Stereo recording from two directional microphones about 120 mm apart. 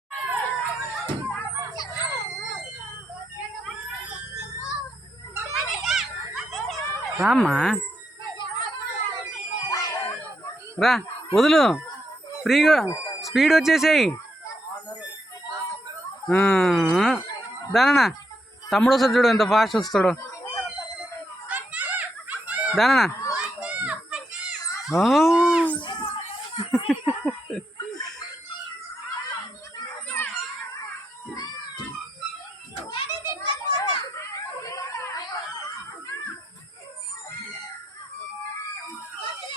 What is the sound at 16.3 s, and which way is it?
A man's voice, 10° left (ahead or behind).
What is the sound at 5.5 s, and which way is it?
Children playing, centre (ahead or behind).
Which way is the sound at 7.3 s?
Centre (ahead or behind).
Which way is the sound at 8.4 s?
40° left (ahead or behind).